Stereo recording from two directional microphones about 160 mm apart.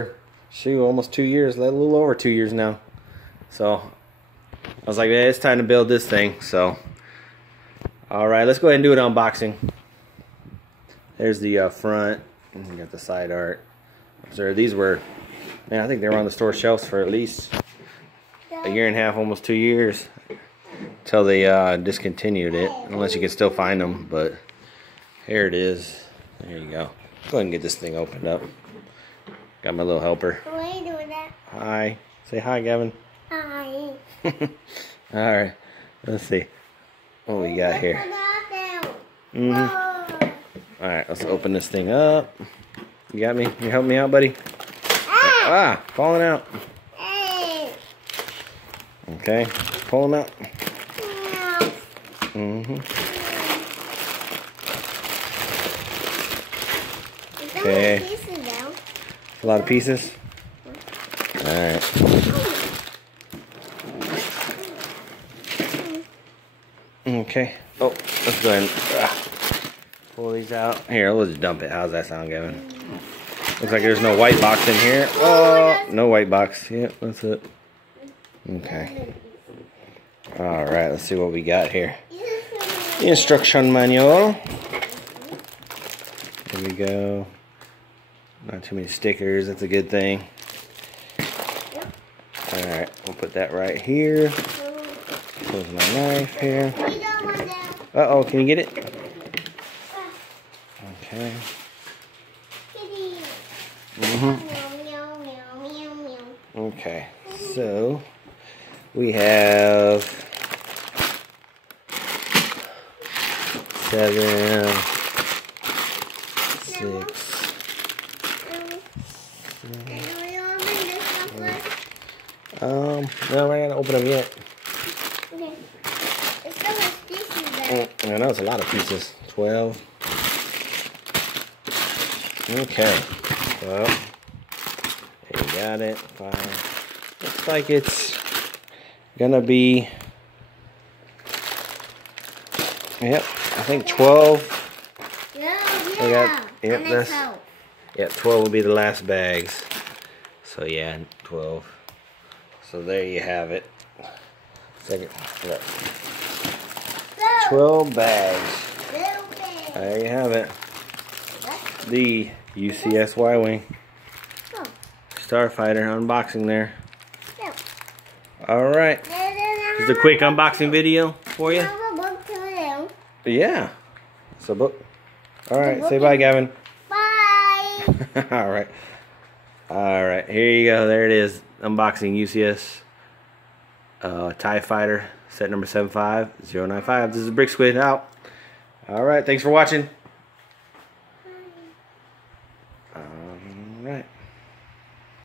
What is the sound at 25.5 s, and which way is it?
A man's voice, 20° right (ahead or behind).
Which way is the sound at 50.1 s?
5° left (ahead or behind).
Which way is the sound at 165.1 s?
10° right (ahead or behind).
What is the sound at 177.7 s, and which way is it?
Speech, 10° right (ahead or behind).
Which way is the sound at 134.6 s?
10° left (ahead or behind).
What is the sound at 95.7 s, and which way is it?
A child's voice, 15° left (ahead or behind).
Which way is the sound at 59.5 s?
15° left (ahead or behind).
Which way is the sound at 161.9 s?
15° right (ahead or behind).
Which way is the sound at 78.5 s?
25° left (ahead or behind).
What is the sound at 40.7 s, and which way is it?
Speech, 20° left (ahead or behind).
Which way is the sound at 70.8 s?
5° left (ahead or behind).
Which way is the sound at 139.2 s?
5° left (ahead or behind).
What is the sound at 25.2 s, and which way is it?
Speech, 5° right (ahead or behind).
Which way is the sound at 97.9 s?
20° left (ahead or behind).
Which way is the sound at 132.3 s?
35° left (ahead or behind).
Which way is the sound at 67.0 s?
5° left (ahead or behind).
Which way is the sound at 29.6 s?
25° left (ahead or behind).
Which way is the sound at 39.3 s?
20° left (ahead or behind).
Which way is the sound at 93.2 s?
15° left (ahead or behind).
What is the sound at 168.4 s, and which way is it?
Speech, 5° right (ahead or behind).